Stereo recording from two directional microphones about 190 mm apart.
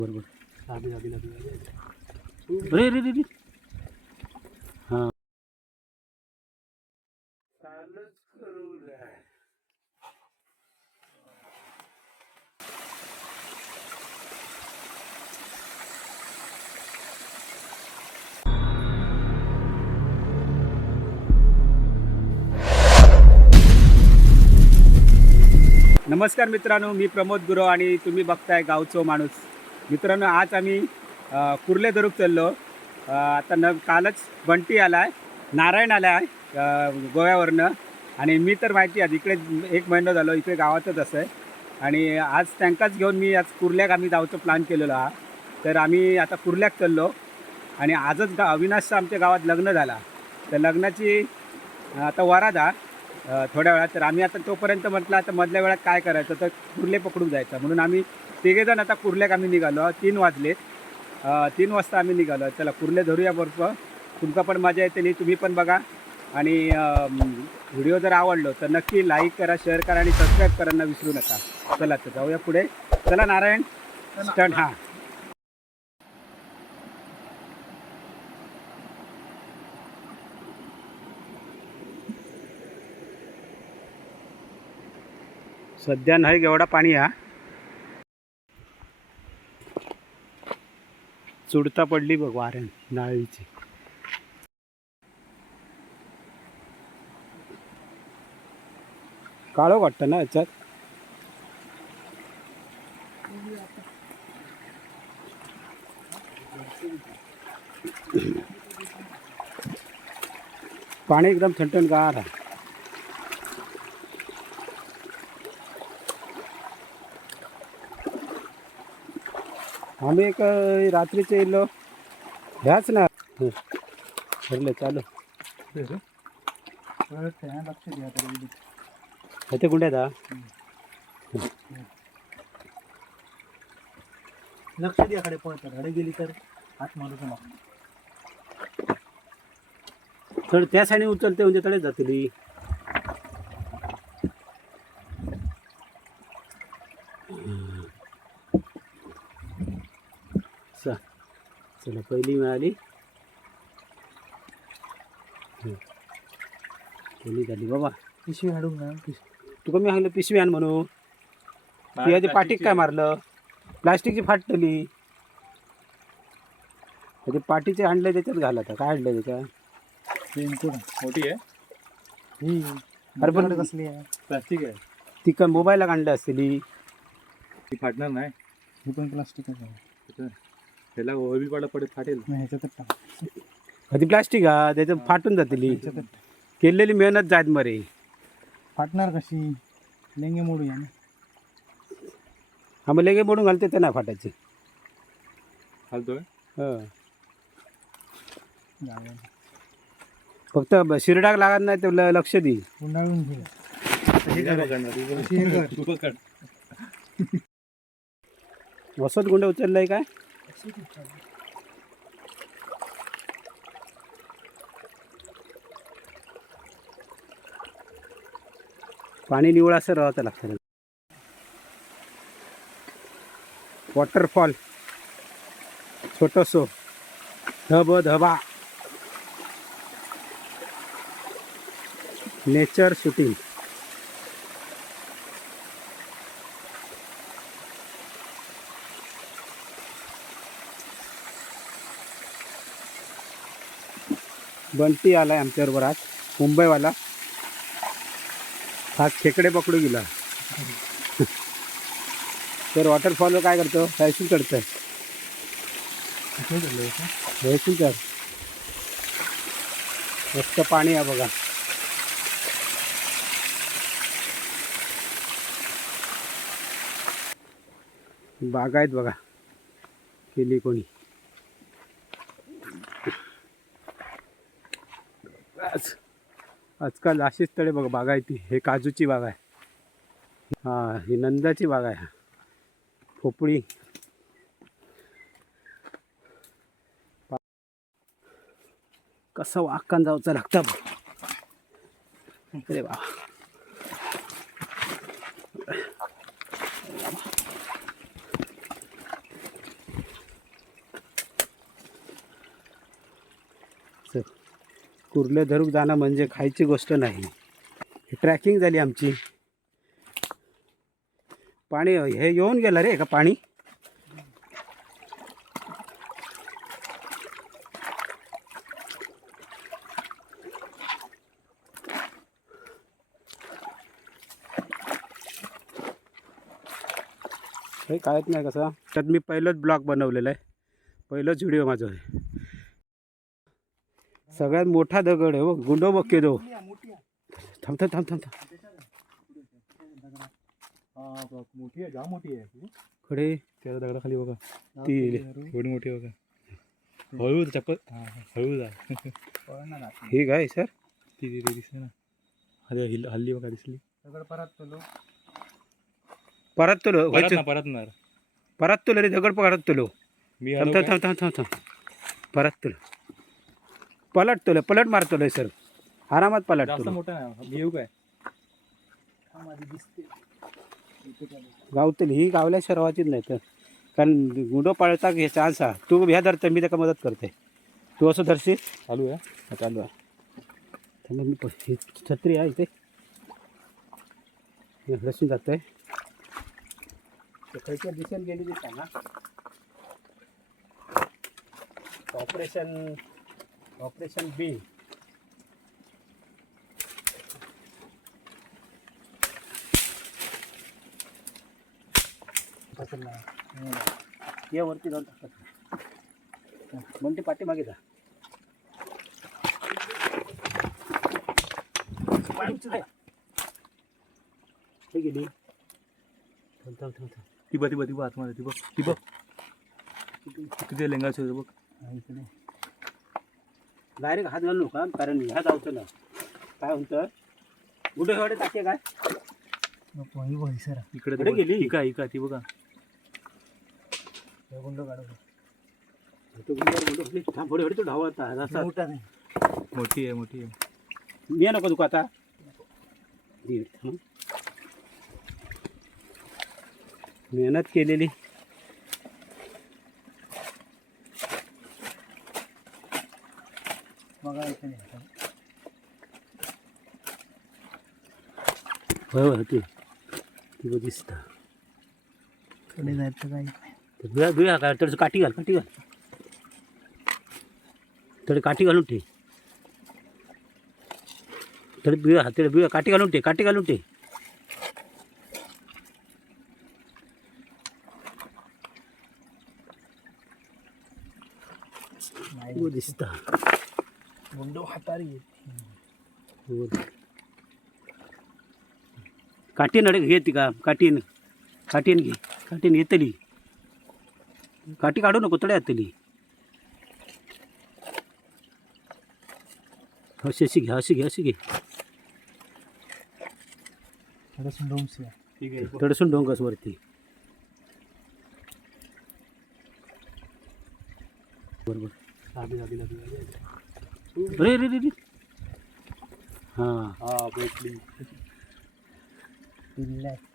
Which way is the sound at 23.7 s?
Centre (ahead or behind).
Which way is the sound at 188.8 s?
30° left (ahead or behind).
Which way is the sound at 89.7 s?
30° right (ahead or behind).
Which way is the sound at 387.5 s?
10° left (ahead or behind).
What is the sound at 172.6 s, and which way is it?
Speech, 20° right (ahead or behind).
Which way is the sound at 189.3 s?
30° left (ahead or behind).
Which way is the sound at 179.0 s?
50° left (ahead or behind).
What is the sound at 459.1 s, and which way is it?
Speech, 5° right (ahead or behind).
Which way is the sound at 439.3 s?
10° right (ahead or behind).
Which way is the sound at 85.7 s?
10° left (ahead or behind).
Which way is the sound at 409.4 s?
25° left (ahead or behind).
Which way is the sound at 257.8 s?
20° right (ahead or behind).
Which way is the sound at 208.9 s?
15° right (ahead or behind).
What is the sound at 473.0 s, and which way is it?
Speech, 5° left (ahead or behind).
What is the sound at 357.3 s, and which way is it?
A man's voice, 45° left (ahead or behind).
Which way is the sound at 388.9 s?
15° right (ahead or behind).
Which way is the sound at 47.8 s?
5° right (ahead or behind).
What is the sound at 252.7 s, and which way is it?
Speech, 5° right (ahead or behind).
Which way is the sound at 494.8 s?
5° left (ahead or behind).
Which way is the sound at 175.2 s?
20° right (ahead or behind).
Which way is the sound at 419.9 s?
35° right (ahead or behind).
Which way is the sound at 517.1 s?
20° right (ahead or behind).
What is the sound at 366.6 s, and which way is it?
Speech, 15° left (ahead or behind).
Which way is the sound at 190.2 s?
45° left (ahead or behind).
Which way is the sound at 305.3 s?
15° right (ahead or behind).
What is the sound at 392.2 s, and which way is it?
Speech, 25° left (ahead or behind).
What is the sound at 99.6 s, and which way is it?
Speech, 20° right (ahead or behind).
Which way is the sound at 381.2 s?
60° right (ahead or behind).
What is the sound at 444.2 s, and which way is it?
Water, 30° left (ahead or behind).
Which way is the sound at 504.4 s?
10° right (ahead or behind).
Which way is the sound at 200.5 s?
10° right (ahead or behind).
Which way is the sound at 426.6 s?
10° left (ahead or behind).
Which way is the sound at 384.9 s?
50° right (ahead or behind).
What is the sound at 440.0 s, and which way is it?
Speech, centre (ahead or behind).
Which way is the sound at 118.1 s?
20° left (ahead or behind).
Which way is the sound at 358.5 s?
5° left (ahead or behind).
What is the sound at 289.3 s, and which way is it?
Speech, 15° right (ahead or behind).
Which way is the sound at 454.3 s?
Centre (ahead or behind).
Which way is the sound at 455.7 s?
Centre (ahead or behind).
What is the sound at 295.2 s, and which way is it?
Dog, 5° right (ahead or behind).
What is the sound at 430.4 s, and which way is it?
Speech, centre (ahead or behind).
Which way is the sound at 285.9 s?
60° left (ahead or behind).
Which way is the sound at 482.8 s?
Centre (ahead or behind).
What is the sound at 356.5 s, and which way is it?
Speech, 5° left (ahead or behind).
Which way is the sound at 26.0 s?
Centre (ahead or behind).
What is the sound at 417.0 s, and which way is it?
Speech, 5° left (ahead or behind).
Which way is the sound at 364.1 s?
10° right (ahead or behind).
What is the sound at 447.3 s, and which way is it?
Speech, 5° left (ahead or behind).